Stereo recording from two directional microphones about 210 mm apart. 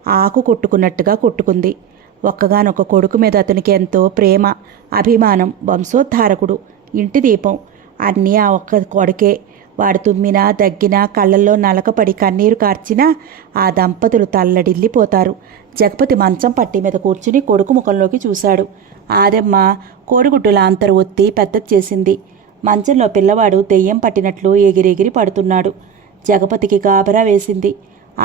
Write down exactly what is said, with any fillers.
ఆకు కొట్టుకున్నట్టుగా కొట్టుకుంది. ఒక్కగానొక్క కొడుకు మీద అతనికి ఎంతో ప్రేమ, అభిమానం. వంశోద్ధారకుడు, ఇంటి దీపం, అన్నీ ఆ ఒక్క కొడుకే. వాడు తుమ్మినా దగ్గినా కళ్ళల్లో నలకపడి కన్నీరు కార్చినా ఆ దంపతులు తల్లడిల్లిపోతారు. జగపతి మంచం పట్టి మీద కూర్చుని కొడుకు ముఖంలోకి చూశాడు. ఆదెమ్మ కోడిగుడ్డుల అంతరు ఒత్తి పెద్దది చేసింది. మంచంలో పిల్లవాడు దెయ్యం పట్టినట్లు ఎగిరెగిరి పడుతున్నాడు. జగపతికి గాబరా వేసింది.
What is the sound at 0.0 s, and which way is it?
A woman's voice, 45° right (ahead or behind).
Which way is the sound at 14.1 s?
40° right (ahead or behind).